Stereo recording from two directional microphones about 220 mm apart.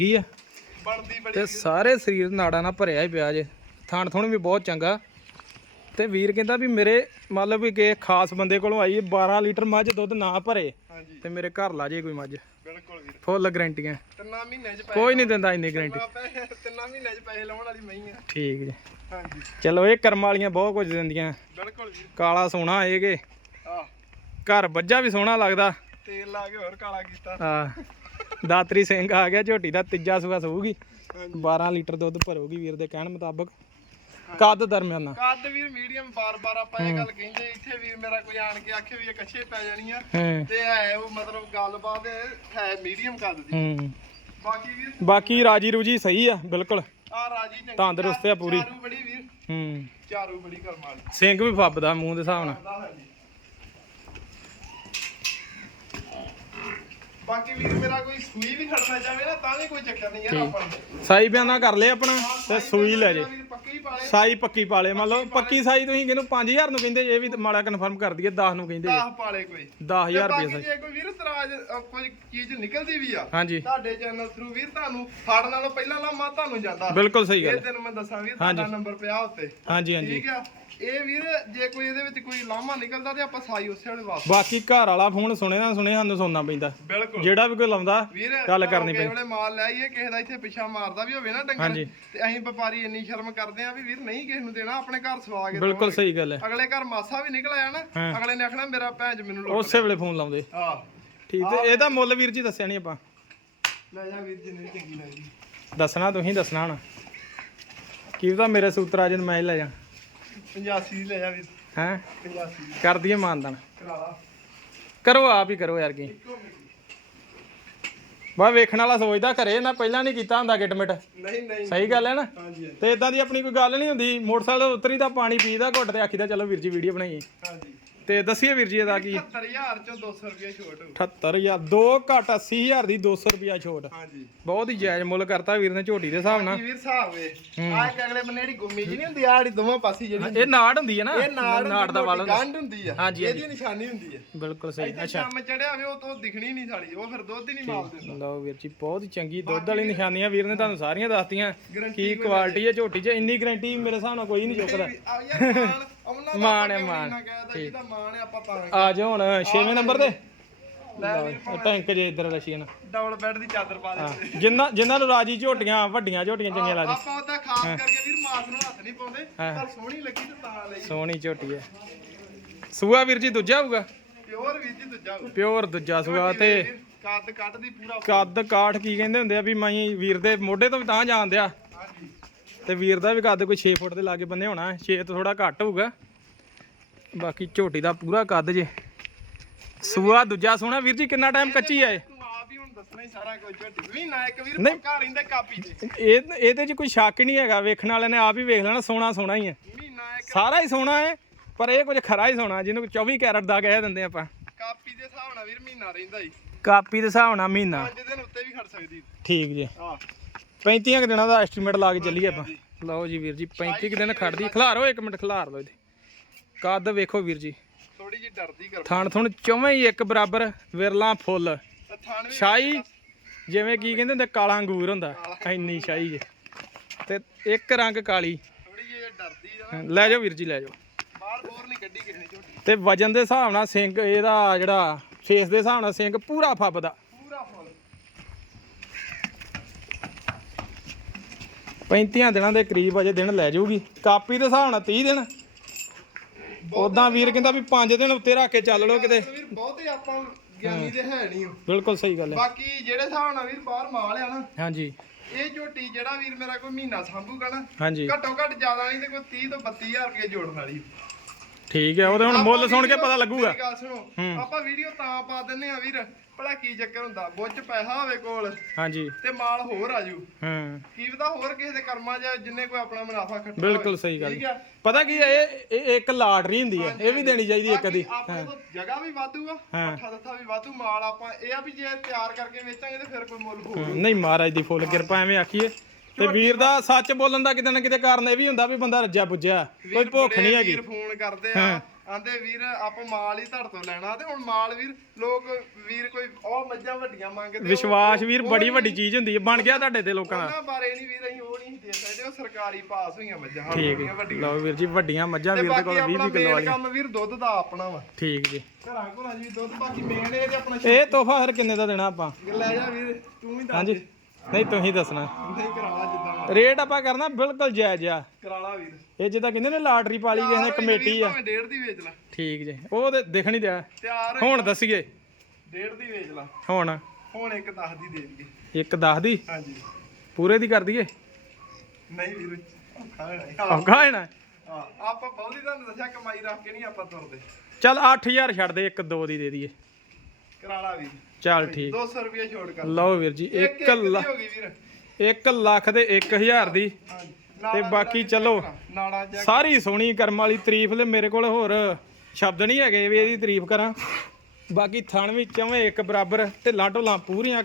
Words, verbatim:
ਠੀਕ ਆ ਤੇ ਸਾਰੇ ਸਰੀਰ ਨਾੜਾਂ ਨਾਲ ਭਰਿਆ ਹੀ ਪਿਆ ਜੇ। ਥਣ ਥੁਣ ਵੀ ਬਹੁਤ ਚੰਗਾ। ਤੇ ਵੀਰ ਕਹਿੰਦਾ ਵੀ ਮੇਰੇ ਮਤਲਬ ਵੀ ਕਿ ਖਾਸ ਬੰਦੇ ਕੋਲੋਂ ਆਈ ਬਾਰਾਂ ਲੀਟਰ ਮੱਝ ਦੁੱਧ ਨਾ ਭਰੇ ਤੇ ਮੇਰੇ ਘਰ ਲਾ ਜੇ ਕੋਈ ਮੱਝ। ਬਿਲਕੁਲ ਵੀਰ ਫੁੱਲ ਗਰੰਟੀਆਂ ਤਿੰਨਾਂ ਮਹੀਨਿਆਂ ਚ ਕੋਈ ਨਹੀਂ ਦਿੰਦਾ ਇੰਨੀ ਗਰੰਟੀ। ਤਿੰਨਾਂ ਮਹੀਨਿਆਂ ਚ ਪੈਸੇ ਲਾਉਣ ਵਾਲੀ ਮਹੀਂ ਆ। ਠੀਕ ਜੀ ਹਾਂਜੀ ਚਲੋ ਇਹ ਕਰਮ ਵਾਲੀਆਂ ਬਹੁਤ ਕੁਝ ਦਿੰਦੀਆਂ। ਬਿਲਕੁਲ ਵੀਰ ਕਾਲਾ ਸੋਹਣਾ ਇਹਗੇ ਆ ਘਰ ਵੱਜਾ ਵੀ ਸੋਹਣਾ ਲੱਗਦਾ। ਤੇਲ ਲਾ ਕੇ ਹੋਰ ਕਾਲਾ ਕੀਤਾ। ਹਾਂ ਦਾਤਰੀ ਸਿੰਘ ਆ ਗਿਆ ਝੋਟੀ ਦਾ ਤੀਜਾ ਸੂਆ ਸੂਗੀ ਬਾਰਾਂ ਲੀਟਰ ਦੁੱਧ ਭਰੂਗੀ ਵੀਰ ਦੇ ਕਹਿਣ ਮੁਤਾਬਕ। ਕੱਦ ਦਰਮਿਆਨਾ ਕੱਦ ਵੀਰ ਮੀਡੀਅਮ ਬਾਰ ਬਾਰ ਆਪਾਂ ਇਹ ਗੱਲ ਕਹਿੰਦੇ ਇੱਥੇ ਵੀਰ ਮੇਰਾ ਕੋਈ ਆਣ ਕੇ ਆਖੇ ਵੀ ਇਹ ਕੱਛੇ ਪੈ ਜਾਣੀ ਆ ਤੇ ਹੈ ਉਹ ਮਤਲਬ ਗੱਲਬਾਤ ਹੈ ਮੀਡੀਅਮ ਕੱਦ ਦੀ। ਬਾਕੀ ਵੀਰ ਬਾਕੀ ਰਾਜੀ ਰੂਜੀ ਸਹੀ ਆ ਬਿਲਕੁਲ ਆ ਰਾਜੀ ਚੰਗੀ ਤੰਦਰੁਸਤ ਆ ਪੂਰੀ। ਚਾਰੂ ਬੜੀ ਵੀਰ ਹੂੰ ਚਾਰੂ ਬੜੀ ਕਰਮ ਵਾਲੀ। ਸਿੰਘ ਵੀ ਫੱਬਦਾ ਮੂੰਹ ਦੇ ਹਿਸਾਬ ਨਾਲ। ਬਾਕੀ ਵੀਰ ਮੇਰਾ ਕੋਈ ਸੂਈ ਵੀ ਖੜਨਾ ਚਾਹੇ ਨਾ ਤਾਂ ਵੀ ਕੋਈ ਚੱਕਰ ਨਹੀਂ ਯਾਰ ਆਪਾਂ ਸਾਈ ਬਿਆਨਾ ਕਰ ਲੈ ਆਪਣਾ ਤੇ ਸੂਈ ਲੈ ਜੇ ਸਾਈ ਪੱਕੀ ਪਾਲੇ ਮੰਨ ਲਓ ਪੱਕੀ ਸਾਈ ਤੁਸੀਂ ਕਿਹਨੂੰ ਪੰਜ ਹਜ਼ਾਰ ਨੂੰ ਕਹਿੰਦੇ ਇਹ ਵੀ ਮਾੜਾ ਕਨਫਰਮ ਕਰ ਦਈਏ ਦਸ ਨੂੰ ਕਹਿੰਦੇ ਦਸ ਪਾਲੇ ਕੋਈ ਦਸ ਹਜ਼ਾਰ ਰੁਪਏ ਸਾਈ। ਜੇ ਕੋਈ ਵੀਰ ਤਰਾਜ ਕੋਈ ਚੀਜ਼ ਨਿਕਲਦੀ ਵੀ ਆ ਹਾਂਜੀ ਤੁਹਾਡੇ ਚੈਨਲ ਥਰੂ ਵੀਰ ਤੁਹਾਨੂੰ ਫੜ ਨਾਲੋਂ ਪਹਿਲਾਂ ਲਾਮਾ ਤੁਹਾਨੂੰ ਜਾਂਦਾ। ਬਿਲਕੁਲ ਸਹੀ ਗੱਲ ਇਹ ਤੈਨੂੰ ਮੈਂ ਦੱਸਾਂ ਵੀਰ ਤੁਹਾਡਾ ਨੰਬਰ ਪਿਆ ਉੱਤੇ। ਹਾਂਜੀ ਹਾਂਜੀ ਠੀਕ ਆ ਇਹ ਵੀਰ ਜੇ ਕੋਈ ਇਹਦੇ ਵਿੱਚ ਕੋਈ ਲਾਮਾ ਨਿਕਲਦਾ ਤੇ ਆਪਾਂ ਸਾਈ ਉਸੇ ਵੇਲੇ ਵਾਪਸ। ਬਾਕੀ ਘਰ ਵਾਲਾ ਫੋਨ ਸੁਣੇ ਨਾ ਸੁਣੇ ਸਾਨੂੰ ਸੁਣਨਾ ਪੈਂਦਾ। ਬਿਲਕੁਲ ਜਿਹੜਾ ਵੀ ਕੋਈ ਲਾਉਂਦਾ ਗੱਲ ਕਰਨੀ ਪੈਂਦੀ। ਜਿਹੜੇ ਮਾਲ ਲੈ ਆਈਏ ਕਿਸੇ ਦਾ ਇੱਥੇ ਪਿੱਛਾ ਮਾਰਦਾ ਵੀ ਹੋਵੇ ਨਾ ਡੰਗਰ ਤੇ ਅਸੀਂ ਵਪਾਰੀ ਇੰਨੀ ਸ਼ਰਮ ਕਰਦੇ ਆ ਵੀ ਵੀਰ ਨਹੀਂ ਕਿਸੇ ਨੂੰ ਦੇਣਾ ਆਪਣੇ ਘਰ ਸਵਾ ਕੇ। ਬਿਲਕੁਲ ਸਹੀ ਗੱਲ ਹੈ। ਅਗਲੇ ਘਰ ਮਾਸਾ ਵੀ ਨਿਕਲ ਆਇਆ ਨਾ ਅਗਲੇ ਨੇ ਆਖਣਾ ਮੇਰਾ ਭੈਣ ਮੈਨੂੰ ਲੋੜ ਉਸੇ ਵੇਲੇ ਫੋਨ ਲਾਉਂਦੇ। ਹਾਂ ਠੀਕ ਤੇ ਇਹਦਾ ਮੁੱਲ ਵੀਰ ਜੀ ਦੱਸਿਆ ਨਹੀਂ ਆਪਾਂ। ਲੈ ਜਾ ਵੀਰ ਜੀ ਨੇ ਚੰਗੀ ਲੱਗਦੀ ਦੱਸਣਾ ਤੁਸੀਂ ਦੱਸਣਾ ਹੁਣ ਕੀ ਪਤਾ ਮੇਰੇ ਸੂਤਰਾ ਜਨ ਮੈਂ ਲੈ ਜਾ ਪਚਾਸੀ ਲੈ ਜਾ ਵੀਰ ਹੈ ਪਚਾਸੀ ਕਰ ਦਈਏ ਮਾਨਦਾਨ ਕਰੋ ਆਪ ਹੀ ਕਰੋ ਯਾਰ ਕੀ ਬਾ ਵੇਖਣ ਵਾਲਾ ਸੋਚਦਾ ਘਰੇ ਨਾ ਪਹਿਲਾਂ ਨਹੀਂ ਕੀਤਾ ਹੁੰਦਾ ਗਿਟਮਿਟ। ਨਹੀਂ ਨਹੀਂ ਸਹੀ ਗੱਲ ਹੈ ਨਾ ਤੇ ਇਦਾਂ ਦੀ ਆਪਣੀ ਕੋਈ ਗੱਲ ਨਹੀਂ ਹੁੰਦੀ। ਮੋਟਰਸਾਈਕਲ ਉਤਰੀ ਦਾ ਪਾਣੀ ਪੀਦਾ ਘੁੱਟ ਤੇ ਆਖੀਦਾ ਚਲੋ ਵੀਰ ਜੀ ਵੀਡੀਓ ਬਣਾਈਏ। ਹਾਂਜੀ ਤੇ ਦੱਸੀਏ ਵੀਰ ਜੀ ਇਹਦਾ ਕੀ ਅਠੱਤਰ ਹਜ਼ਾਰ ਚੋਂ ਦੋ ਸੌ ਰੁਪਏ ਛੋਟ ਅਠੱਤਰ ਹਜ਼ਾਰ ਦੋ ਘੱਟ ਅੱਸੀ ਹਜ਼ਾਰ ਦੀ ਦੋ ਸੌ ਰੁਪਏ ਛੋਟ। ਹਾਂਜੀ ਬਹੁਤ ਹੀ ਜਾਇਜ਼ ਮੁੱਲ ਕਰਤਾ ਵੀਰ ਨੇ ਝੋਟੀ ਦੇ ਹਿਸਾਬ ਨਾਲ। ਵੀਰ ਹਿਸਾਬ ਵੇ ਆਹ ਅਗਲੇ ਬੰਨੇ ਜਿਹੜੀ ਗੁੰਮੀ ਜੀ ਨਹੀਂ ਹੁੰਦੀ ਆੜੀ ਦੋਵਾਂ ਪਾਸੇ ਜਿਹੜੀ ਇਹ ਨਾੜ ਹੁੰਦੀ ਹੈ ਨਾ ਇਹ ਨਾੜ ਦਾ ਵਾਲ ਗੰਢ ਹੁੰਦੀ ਆ ਇਹਦੀ ਨਿਸ਼ਾਨੀ ਹੁੰਦੀ ਹੈ। ਬਿਲਕੁਲ ਸਹੀ ਅੱਛਾ ਸ਼ਾਮ ਚੜਿਆ ਹੋਵੇ ਉਹ ਤੋਂ ਦਿਖਣੀ ਨਹੀਂ ਸਾਲੀ ਉਹ ਫਿਰ ਦੁੱਧ ਹੀ ਨਹੀਂ ਮਾਲ ਦਿੰਦਾ। ਲਓ ਵੀਰ ਜੀ ਬਹੁਤ ਹੀ ਚੰਗੀ ਦੁੱਧ ਵਾਲੀ ਨਿਸ਼ਾਨੀਆਂ ਵੀਰ ਨੇ ਤੁਹਾਨੂੰ ਸਾਰੀਆਂ ਦੱਸਤੀਆਂ ਕੀ ਕੁਆਲਿਟੀ ਹੈ ਝੋਟੀ 'ਚ। ਇੰਨੀ ਗਰੰਟੀ ਮੇਰੇ ਹਿਸਾਬ ਨਾਲ ਕੋਈ ਨਹੀਂ ਚੁੱਕਦਾ। ਮਾਣ ਹੈ ਮਾਣ ਆ ਜਾ ਹੁਣ ਛੇਵੇਂ ਨੰਬਰ ਤੇ ਟੈਂਕ ਜੇ ਇੱਧਰ ਰਸ਼ੀਨ ਡਬਲ ਬੈੱਡ ਦੀ ਚਾਦਰ ਪਾ ਦੇ ਜਿੰਨਾ ਜਿੰਨਾਂ ਨੂੰ ਰਾਜੀ ਝੋਟੀਆਂ ਵੱਡੀਆਂ ਝੋਟੀਆਂ ਚੰਗੀਆਂ ਲੱਗਦੀਆਂ। ਆਪਾਂ ਉਹਦਾ ਖਾਸ ਕਰਕੇ ਵੀਰ ਮਾਸ ਨੂੰ ਹੱਥ ਨਹੀਂ ਪਾਉਂਦੇ ਪਰ ਸੋਹਣੀ ਲੱਗੀ ਤੇ ਤਾਂ ਲਈ ਸੋਹਣੀ ਝੋਟੀ ਹੈ। ਸੂਆ ਵੀਰ ਜੀ ਦੂਜਾ ਹੋਊਗਾ ਪਿਓਰ ਵੀਰ ਜੀ ਦੂਜਾ ਪਿਓਰ ਦੂਜਾ ਸੂਆ ਤੇ ਕੱਦ ਕੱਟ ਦੀ ਪੂਰਾ ਕੱਦ ਕਾਠ ਕੀ ਕਹਿੰਦੇ ਹੁੰਦੇ ਆ ਵੀ ਮਾਈ ਵੀਰ ਦੇ ਮੋਢੇ ਤੋਂ ਵੀ ਤਾਂ ਜਾਣਦੇ ਆ ਤੇ ਵੀਰ ਦਾ ਵੀ ਕੱਦ ਕੋਈ ਛੇ ਫੁੱਟ ਦੇ ਲਾਗੇ ਬੰਨੇ ਹੋਣਾ ਛੇ ਤੋਂ ਥੋੜਾ ਘੱਟ ਹੋਊਗਾ बाकी झोटी का पूरा कद जे सूआ दूजा सोना वीर जी कितना टाइम कच्ची है ये कोई शक नहीं है वेखने वाले ने आप ही वेख लेना सोना सोना ही है सारा ही सोना है पर यह कुछ खरा ही सोना जिन्होंने चौबी कैरेट का कह देंगे आप कापी के हिसाब नाल महीना ठीक जी पैंती दिनों का एस्टीमेट ला के चलीए आप लो जी वीर जी पैंती दिन खड़दी खिलारो एक मिनट खिलार लो कद वेखो वीर जी थण थुण चौवें ही एक बराबर विरला फुल शाही जिवें की कहंदे हुंदे काला अंगूर हुंदा इन्नी शाही जे ते एक रंग काली लै जाओ वीर जी लै जाओ ते वजन के हिसाब नाल सिंग इहदा जिहड़ा फेस के हिसाब नाल सिंग पूरा फब्बदा पैंतियां दिनों के करीब अजे दिन लै जाऊगी कापी के हिसाब नाल तीह दिन उदा वीर कहता भी पांच दिन उत्ते रख के चल लो किते बिल्कुल सही गल है बाकी जेड़े हिसाब नाल वीर बाहर माल है ना हां जी ये झोटी जेड़ा वीर मेरा कोई महीना सांभूगा ना हां जी घट्टो घट ज्यादा नहीं ते कोई तीह तो बत्ती हज़ार रुपए जोड़न वाली ठीक है ओदे हुण मुੱਲ सुन के पता लगूगा ਆਪਾਂ ਵੀਡੀਓ ਤਾਂ ਪਾ ਦਿੰਨੇ ਆ ਵੀਰ ਭਲਾ ਕੀ ਚੱਕਰ ਹੁੰਦਾ ਬੁੱਝ ਪੈਸਾ ਹੋਵੇ ਕੋਲ ਹਾਂਜੀ ਤੇ ਮਾਲ ਹੋਰ ਆਜੂ ਹਾਂ ਕੀ ਪਤਾ ਹੋਰ ਕਿਸੇ ਦੇ ਕਰਮਾਂ ਜਾਂ ਜਿੰਨੇ ਕੋਈ ਆਪਣਾ ਮੁਨਾਫਾ ਖੱਟਾ ਬਿਲਕੁਲ ਸਹੀ ਗੱਲ ਪਤਾ ਕੀ ਹੈ ਇਹ ਇੱਕ ਲਾਟਰੀ ਹੁੰਦੀ ਹੈ ਇਹ ਵੀ ਦੇਣੀ ਚਾਹੀਦੀ ਇੱਕ ਦੀ ਆਪਣੇ ਕੋਲ ਜਗ੍ਹਾ ਵੀ ਵਾਧੂ ਆ ਅੱਠਾ ਦੱਥਾ ਵੀ ਵਾਧੂ ਮਾਲ ਆਪਾਂ ਇਹ ਆ ਵੀ ਜੇ ਤਿਆਰ ਕਰਕੇ ਵੇਚਾਂਗੇ ਤੇ ਫਿਰ ਕੋਈ ਮੁੱਲ ਹੋਊ ਨਹੀਂ ਮਹਾਰਾਜ ਦੀ ਫੁੱਲ ਕਿਰਪਾ ਐਵੇਂ ਆਖੀਏ ਤੇ ਵੀਰ ਦਾ ਸੱਚ ਬੋਲਣ ਦਾ ਕਿਤੇ ਨਾ ਕਿਤੇ ਕਾਰਨ ਇਹ ਵੀ ਹੁੰਦਾ ਵੀ ਬੰਦਾ ਰੱਜਿਆ ਪੁੱਜਿਆ ਕੋਈ ਭੁੱਖ ਨਹੀਂ ਹੈਗੀ ਵੀਰ ਫੋਨ ਕਰਦੇ ਆ ਆਂਦੇ ਵੀਰ ਆਪਾਂ ਮਾਲ ਹੀ ਧੜ ਤੋਂ ਲੈਣਾ ਤੇ ਹੁਣ ਮਾਲ ਵੀਰ ਲੋਕ ਵੀਰ ਕੋਈ ਉਹ ਮੱਝਾਂ ਵੱਡੀਆਂ ਮੰਗਦੇ ਵਿਸ਼ਵਾਸ ਵੀਰ ਬੜੀ ਵੱਡੀ ਚੀਜ਼ ਹੁੰਦੀ ਹੈ ਬਣ ਗਿਆ ਤੁਹਾਡੇ ਤੇ ਲੋਕਾਂ ਦਾ ਉਹਨਾਂ ਬਾਰੇ ਨਹੀਂ ਵੀਰ ਅਸੀਂ ਉਹ ਨਹੀਂ ਦੇ ਸਕਦੇ ਉਹ ਸਰਕਾਰੀ ਪਾਸ ਹੋਈਆਂ ਮੱਝਾਂ ਵੱਡੀਆਂ ਵੱਡੀਆਂ ਲਓ ਵੀਰ ਜੀ ਵੱਡੀਆਂ ਮੱਝਾਂ ਵੀਰ ਦੇ ਕੋਲ ਵੀਹ ਕਿਲੋ ਵਾਲੀਆਂ ਕੰਮ ਵੀਰ ਦੁੱਧ ਦਾ ਆਪਣਾ ਵਾ ਠੀਕ ਜੀ ਘਰਾਂ ਘਰਾਂ ਜੀ ਦੁੱਧ ਬਾਕੀ ਮੇਨ ਇਹ ਤੇ ਆਪਣਾ ਇਹ ਤੋਹਫਾ ਫਿਰ ਕਿੰਨੇ ਦਾ ਦੇਣਾ ਆਪਾਂ ਲੈ ਜਾ ਵੀਰ ਤੂੰ ਹੀ ਦੱਸ ਹਾਂਜੀ नहीं तुम ही दसना रेट आप करना बिल्कुल जायज आ ये जिदा कहते ने लाटरी पाली गए कमेटी आ ठीक जी वो तो दिख नहीं दिया हुण दसीए हुण हुण एक दस दी दे दीए एक दस दी पूरे दी कर दीए नहीं वीर औखा है ना आप बहुती तुहानू दस्सिया कमाई रख के नहीं आप तुरदे चल अठ हज़ार छड्ड दे एक दो दी दे दीए करा ला वीर चल ठीक दो सौ रुपया छोड़ कर लो वीर जी एक एक लाख दे एक हज़ार दी ते बाकी चलो सारी सोहनी कर्म वाली तारीफ ले मेरे कोल होर शब्द नहीं है भी इहदी तारीफ करा बाकी थण भी चवें एक बराबर ते लाटो ला पूरियां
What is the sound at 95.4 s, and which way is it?
A man's voice, 15° left (ahead or behind).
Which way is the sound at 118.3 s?
20° left (ahead or behind).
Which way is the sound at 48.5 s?
15° left (ahead or behind).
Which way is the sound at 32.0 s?
40° left (ahead or behind).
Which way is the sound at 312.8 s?
50° left (ahead or behind).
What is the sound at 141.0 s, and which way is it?
A man's voice, 10° left (ahead or behind).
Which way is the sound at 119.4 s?
Centre (ahead or behind).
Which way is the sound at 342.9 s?
20° left (ahead or behind).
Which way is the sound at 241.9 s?
20° left (ahead or behind).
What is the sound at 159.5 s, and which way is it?
A man's voice, 20° left (ahead or behind).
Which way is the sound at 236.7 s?
15° left (ahead or behind).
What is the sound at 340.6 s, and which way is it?
A man's voice, 10° left (ahead or behind).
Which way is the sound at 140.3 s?
20° left (ahead or behind).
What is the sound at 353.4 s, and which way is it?
A man's voice, 15° left (ahead or behind).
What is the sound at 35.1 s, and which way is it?
Speech, 10° left (ahead or behind).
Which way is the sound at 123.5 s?
25° left (ahead or behind).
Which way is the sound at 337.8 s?
25° left (ahead or behind).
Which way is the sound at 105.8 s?
25° left (ahead or behind).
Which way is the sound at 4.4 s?
20° left (ahead or behind).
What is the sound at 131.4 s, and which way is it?
Speech, 35° left (ahead or behind).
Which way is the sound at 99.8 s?
20° left (ahead or behind).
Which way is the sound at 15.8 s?
20° left (ahead or behind).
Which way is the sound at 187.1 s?
10° left (ahead or behind).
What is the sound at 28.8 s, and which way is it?
Speech, 15° left (ahead or behind).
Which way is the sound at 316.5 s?
25° left (ahead or behind).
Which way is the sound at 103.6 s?
20° left (ahead or behind).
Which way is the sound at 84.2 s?
30° left (ahead or behind).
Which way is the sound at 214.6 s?
5° left (ahead or behind).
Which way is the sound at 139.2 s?
30° right (ahead or behind).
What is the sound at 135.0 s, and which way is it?
A man's voice, 5° left (ahead or behind).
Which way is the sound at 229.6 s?
10° left (ahead or behind).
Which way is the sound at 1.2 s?
15° left (ahead or behind).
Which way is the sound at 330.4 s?
20° left (ahead or behind).